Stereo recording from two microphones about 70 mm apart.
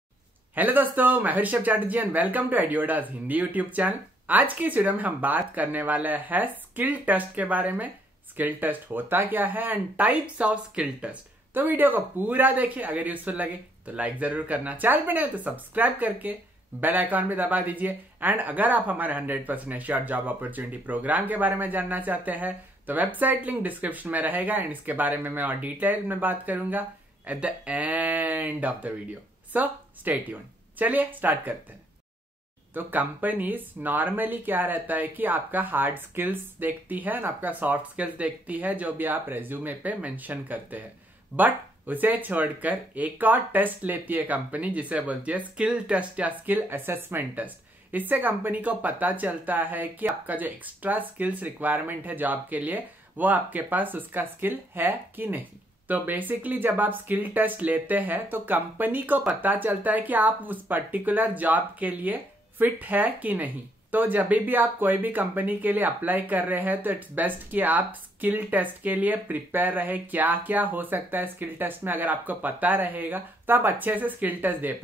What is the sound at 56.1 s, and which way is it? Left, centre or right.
Speech, right.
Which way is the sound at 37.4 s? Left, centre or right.
Right.